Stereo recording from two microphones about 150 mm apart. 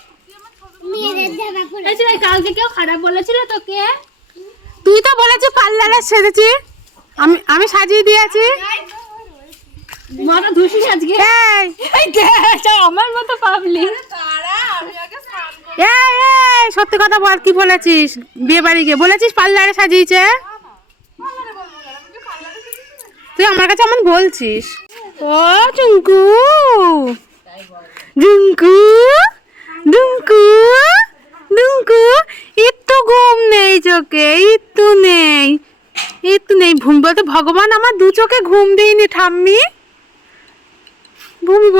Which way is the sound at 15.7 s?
10° right (ahead or behind).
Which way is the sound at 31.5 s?
10° left (ahead or behind).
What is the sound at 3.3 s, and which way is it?
A woman's voice, 90° left.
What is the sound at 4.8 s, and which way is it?
A woman's voice, 30° right (ahead or behind).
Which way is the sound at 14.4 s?
20° right (ahead or behind).